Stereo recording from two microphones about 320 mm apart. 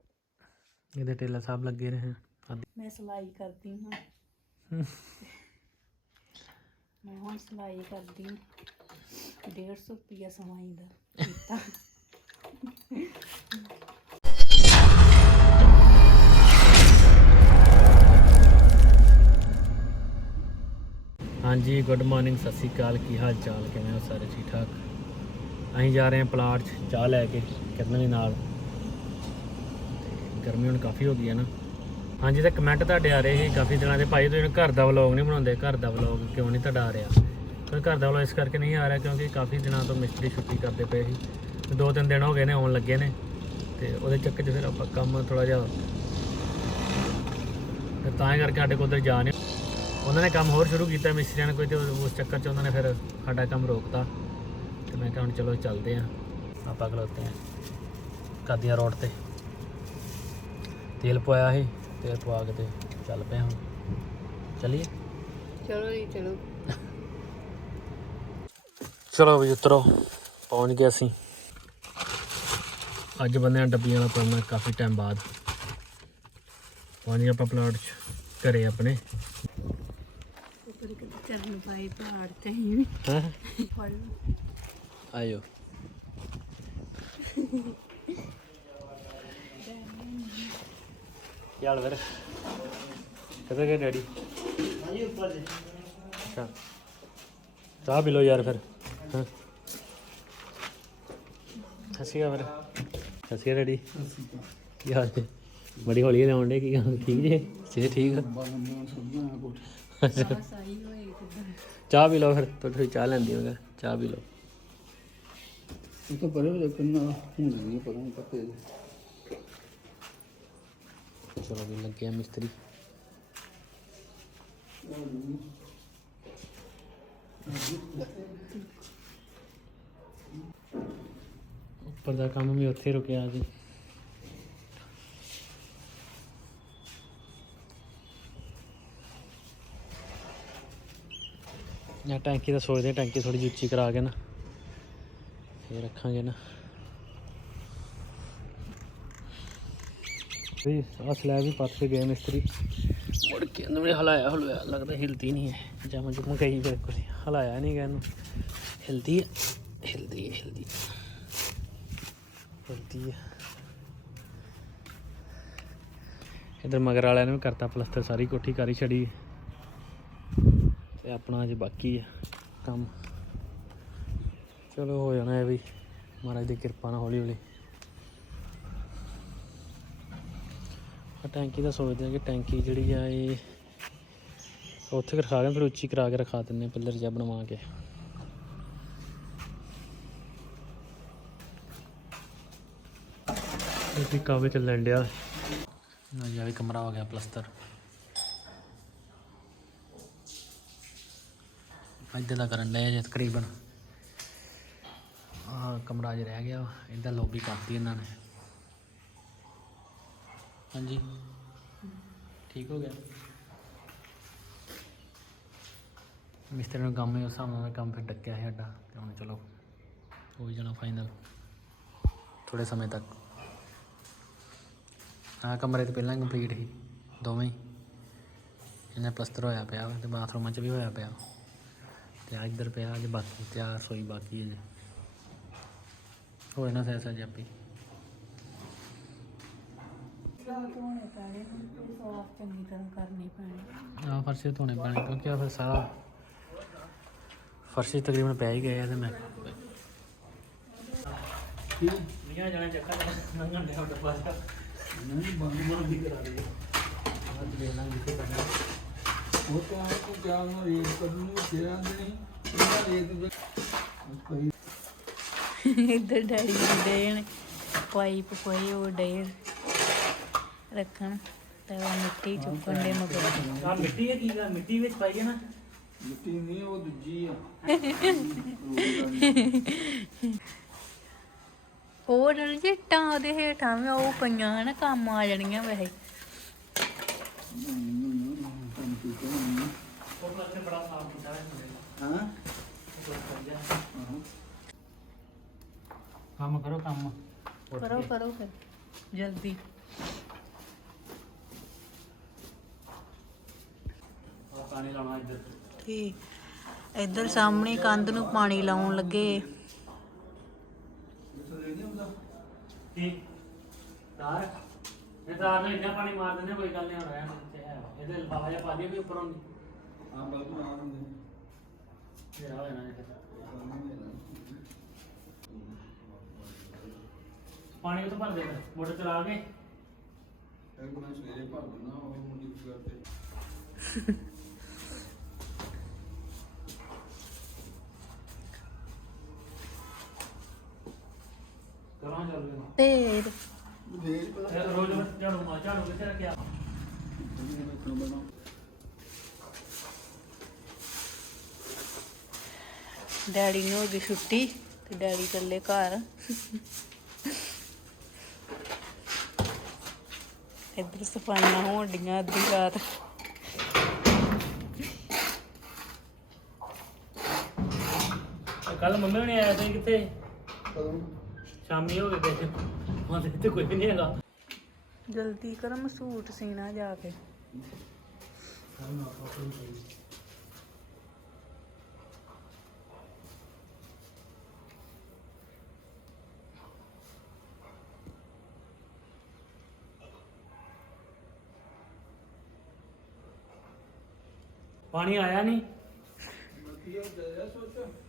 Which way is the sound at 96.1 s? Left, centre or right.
Centre.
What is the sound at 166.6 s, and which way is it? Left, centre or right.
Speech, centre.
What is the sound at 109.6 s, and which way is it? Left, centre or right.
A man's voice, centre.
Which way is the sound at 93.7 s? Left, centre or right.
Centre.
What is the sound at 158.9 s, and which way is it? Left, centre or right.
Speech, centre.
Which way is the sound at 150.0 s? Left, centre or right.
Centre.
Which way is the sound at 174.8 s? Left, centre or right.
Centre.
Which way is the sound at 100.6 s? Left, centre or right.
Centre.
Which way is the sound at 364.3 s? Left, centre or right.
Centre.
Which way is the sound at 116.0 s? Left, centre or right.
Centre.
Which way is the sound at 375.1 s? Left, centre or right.
Centre.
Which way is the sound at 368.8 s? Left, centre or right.
Centre.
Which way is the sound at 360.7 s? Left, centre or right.
Centre.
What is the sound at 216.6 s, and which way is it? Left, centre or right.
Speech, centre.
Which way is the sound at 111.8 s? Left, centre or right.
Centre.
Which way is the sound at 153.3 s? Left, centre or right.
Centre.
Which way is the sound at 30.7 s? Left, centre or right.
Centre.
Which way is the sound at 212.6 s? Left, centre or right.
Centre.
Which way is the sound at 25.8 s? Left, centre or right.
Centre.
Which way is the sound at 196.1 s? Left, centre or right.
Centre.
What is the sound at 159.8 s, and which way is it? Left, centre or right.
Whispering, centre.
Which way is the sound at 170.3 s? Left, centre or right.
Centre.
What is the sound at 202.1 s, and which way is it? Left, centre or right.
Speech, centre.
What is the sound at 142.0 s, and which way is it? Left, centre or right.
Speech, centre.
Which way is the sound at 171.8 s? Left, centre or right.
Centre.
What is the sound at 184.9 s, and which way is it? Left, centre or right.
Speech, centre.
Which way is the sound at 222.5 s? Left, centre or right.
Centre.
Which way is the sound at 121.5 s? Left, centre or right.
Centre.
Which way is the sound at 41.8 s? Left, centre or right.
Centre.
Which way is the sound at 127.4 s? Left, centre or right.
Centre.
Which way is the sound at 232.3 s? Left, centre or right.
Centre.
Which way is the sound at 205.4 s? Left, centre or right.
Centre.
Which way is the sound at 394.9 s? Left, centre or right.
Centre.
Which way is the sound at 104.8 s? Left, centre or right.
Centre.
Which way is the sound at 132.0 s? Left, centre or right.
Centre.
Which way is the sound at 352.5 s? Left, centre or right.
Centre.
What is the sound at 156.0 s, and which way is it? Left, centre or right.
Speech, centre.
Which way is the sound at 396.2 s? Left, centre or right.
Centre.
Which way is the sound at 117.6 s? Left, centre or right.
Centre.